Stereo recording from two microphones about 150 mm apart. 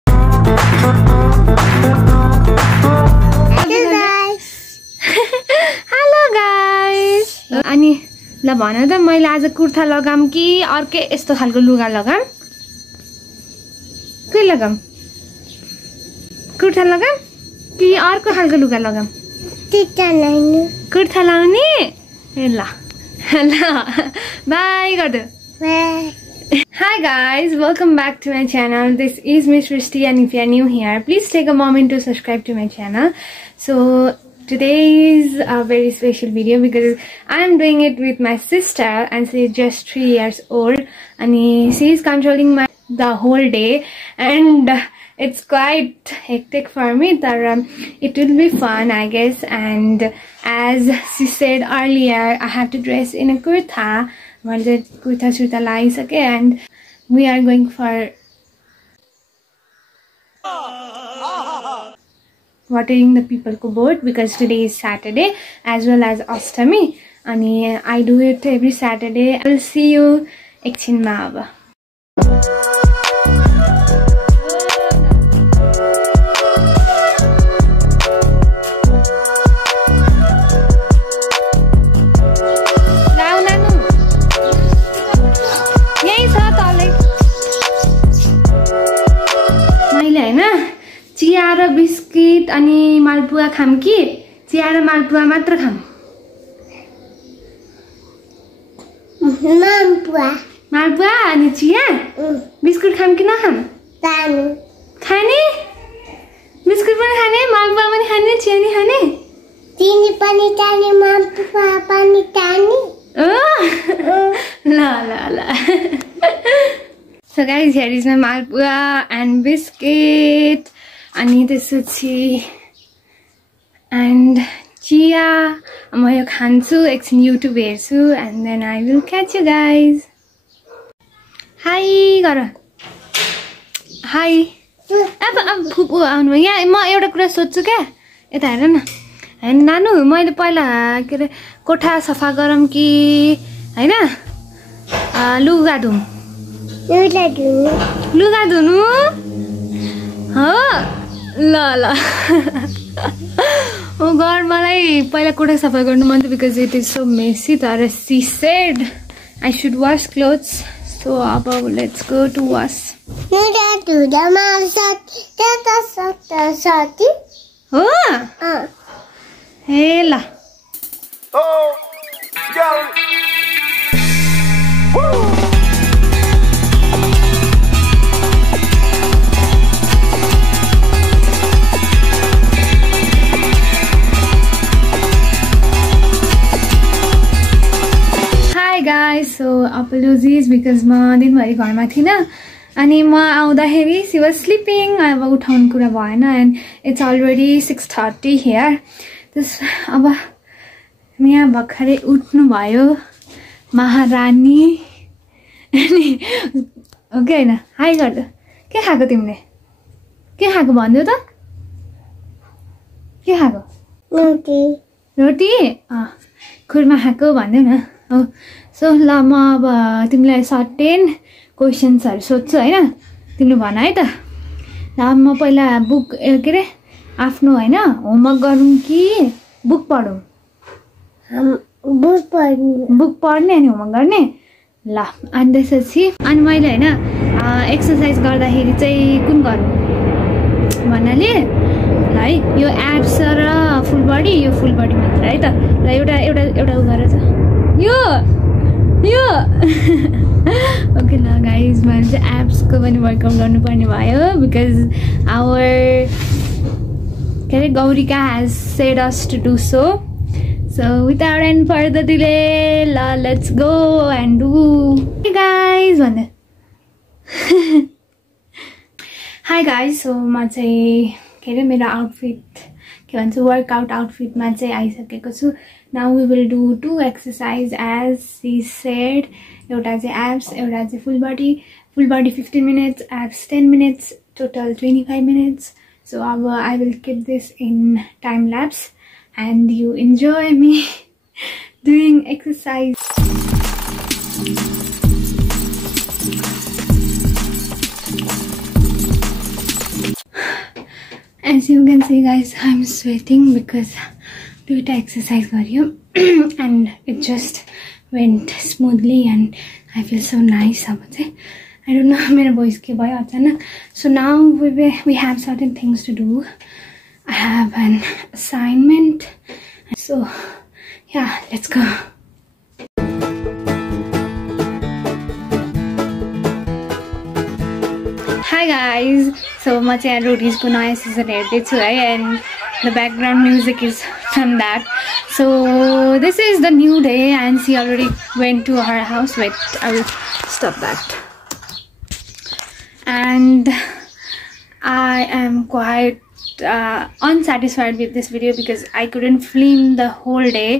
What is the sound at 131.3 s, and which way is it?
Speech, 5° right (ahead or behind).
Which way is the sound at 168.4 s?
20° right (ahead or behind).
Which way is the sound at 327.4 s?
Centre (ahead or behind).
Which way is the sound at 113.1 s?
Centre (ahead or behind).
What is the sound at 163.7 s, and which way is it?
Child singing, 30° right (ahead or behind).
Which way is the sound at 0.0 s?
Centre (ahead or behind).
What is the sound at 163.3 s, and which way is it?
A child's voice, 40° right (ahead or behind).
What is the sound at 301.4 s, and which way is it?
Speech, 10° right (ahead or behind).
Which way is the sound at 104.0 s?
20° right (ahead or behind).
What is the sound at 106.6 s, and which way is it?
Speech, centre (ahead or behind).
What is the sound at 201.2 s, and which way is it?
A woman's voice, 10° right (ahead or behind).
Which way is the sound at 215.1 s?
Centre (ahead or behind).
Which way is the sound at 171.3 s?
Centre (ahead or behind).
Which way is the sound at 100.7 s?
Centre (ahead or behind).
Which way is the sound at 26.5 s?
Centre (ahead or behind).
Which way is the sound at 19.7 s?
20° right (ahead or behind).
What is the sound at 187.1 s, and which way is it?
Music, centre (ahead or behind).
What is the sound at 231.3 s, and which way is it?
A child's voice, 15° right (ahead or behind).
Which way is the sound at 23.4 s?
5° right (ahead or behind).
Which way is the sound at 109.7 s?
30° right (ahead or behind).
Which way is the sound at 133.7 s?
5° right (ahead or behind).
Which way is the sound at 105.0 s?
Centre (ahead or behind).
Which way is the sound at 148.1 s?
Centre (ahead or behind).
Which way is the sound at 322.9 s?
Centre (ahead or behind).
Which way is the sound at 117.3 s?
Centre (ahead or behind).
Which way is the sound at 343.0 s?
5° right (ahead or behind).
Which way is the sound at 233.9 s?
Centre (ahead or behind).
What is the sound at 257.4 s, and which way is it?
A woman's voice, centre (ahead or behind).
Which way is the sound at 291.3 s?
5° right (ahead or behind).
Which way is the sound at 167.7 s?
Centre (ahead or behind).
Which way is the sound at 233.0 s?
Centre (ahead or behind).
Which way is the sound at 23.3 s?
5° right (ahead or behind).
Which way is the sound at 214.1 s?
15° right (ahead or behind).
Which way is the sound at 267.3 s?
Centre (ahead or behind).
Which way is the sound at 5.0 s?
5° right (ahead or behind).